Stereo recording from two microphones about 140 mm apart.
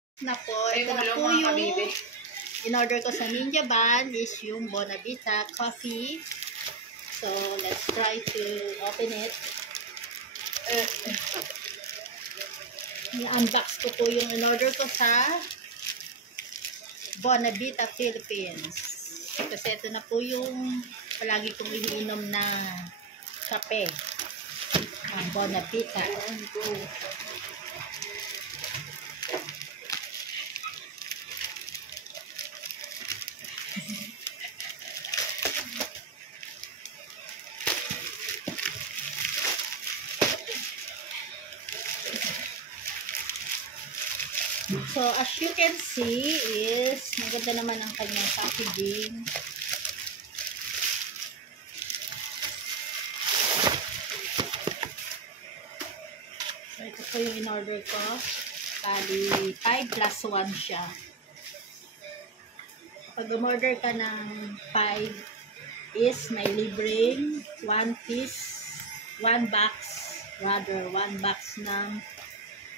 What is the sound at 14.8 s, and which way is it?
A woman's voice, 60° left (ahead or behind).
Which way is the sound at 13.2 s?
45° left (ahead or behind).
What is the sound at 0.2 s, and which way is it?
A woman's voice, 55° left (ahead or behind).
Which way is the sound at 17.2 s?
55° left (ahead or behind).